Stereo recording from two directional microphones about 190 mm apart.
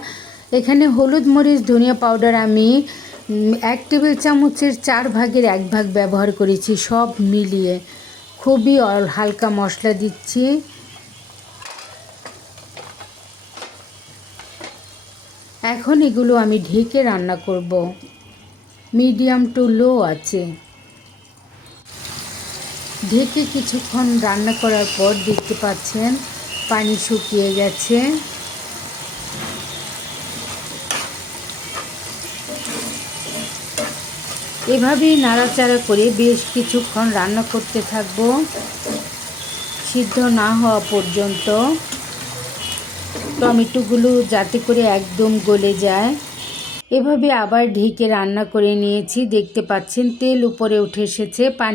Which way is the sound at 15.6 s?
25° left (ahead or behind).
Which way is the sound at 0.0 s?
25° left (ahead or behind).